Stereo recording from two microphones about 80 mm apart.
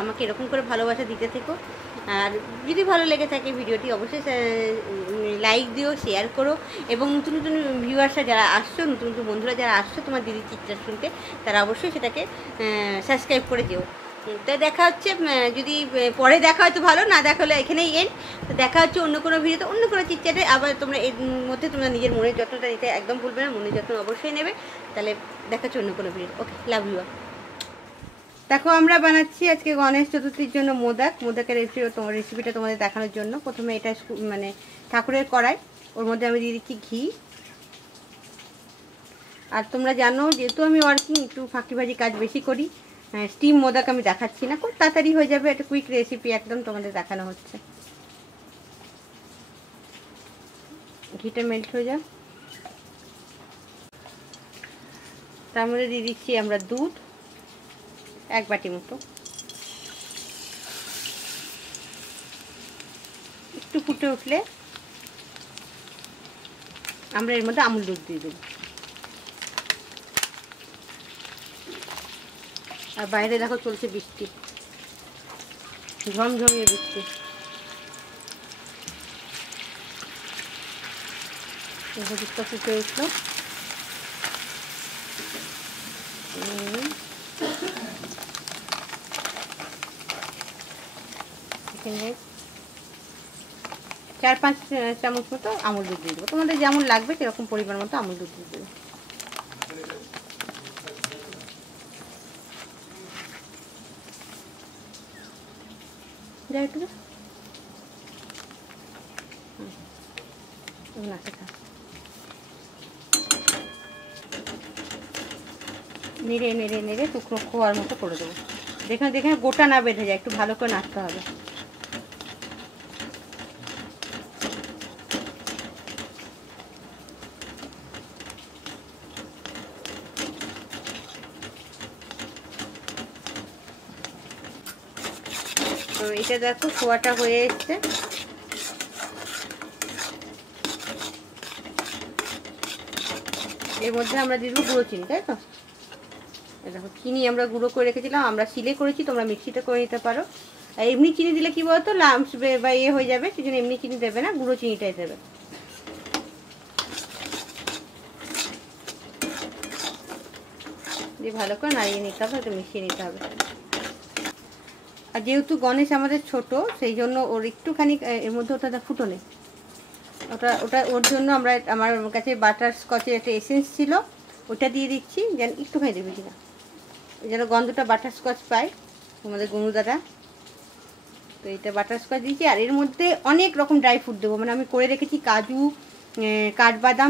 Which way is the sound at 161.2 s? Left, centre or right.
Centre.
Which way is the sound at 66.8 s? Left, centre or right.
Centre.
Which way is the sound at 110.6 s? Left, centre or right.
Centre.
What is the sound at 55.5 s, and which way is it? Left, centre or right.
Speech, centre.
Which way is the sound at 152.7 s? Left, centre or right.
Right.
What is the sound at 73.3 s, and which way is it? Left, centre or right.
Speech, centre.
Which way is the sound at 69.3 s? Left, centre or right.
Right.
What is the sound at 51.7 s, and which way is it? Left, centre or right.
Speech, right.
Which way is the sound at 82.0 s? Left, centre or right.
Centre.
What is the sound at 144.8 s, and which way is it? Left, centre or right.
Cutlery, right.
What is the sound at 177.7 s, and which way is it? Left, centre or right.
A woman's voice, right.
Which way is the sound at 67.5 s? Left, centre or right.
Centre.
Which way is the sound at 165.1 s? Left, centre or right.
Centre.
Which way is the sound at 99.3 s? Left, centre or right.
Centre.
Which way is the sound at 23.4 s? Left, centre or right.
Centre.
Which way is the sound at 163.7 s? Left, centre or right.
Centre.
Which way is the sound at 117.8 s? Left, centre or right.
Centre.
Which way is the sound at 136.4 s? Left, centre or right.
Centre.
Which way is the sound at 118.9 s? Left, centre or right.
Centre.